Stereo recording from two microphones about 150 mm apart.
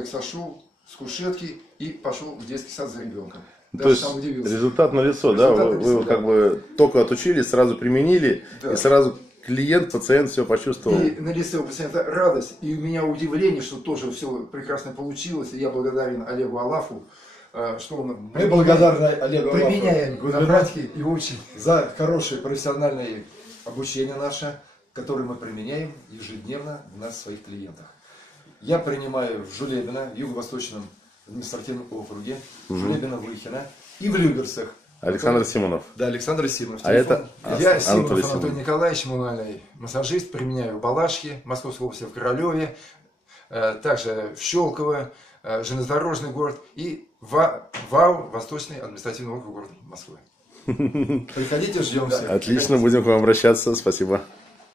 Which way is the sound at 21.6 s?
20° left (ahead or behind).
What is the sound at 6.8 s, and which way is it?
Speech, 10° left (ahead or behind).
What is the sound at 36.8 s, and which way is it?
A man's voice, 10° left (ahead or behind).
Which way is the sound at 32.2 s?
20° left (ahead or behind).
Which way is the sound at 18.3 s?
25° left (ahead or behind).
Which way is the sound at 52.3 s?
10° left (ahead or behind).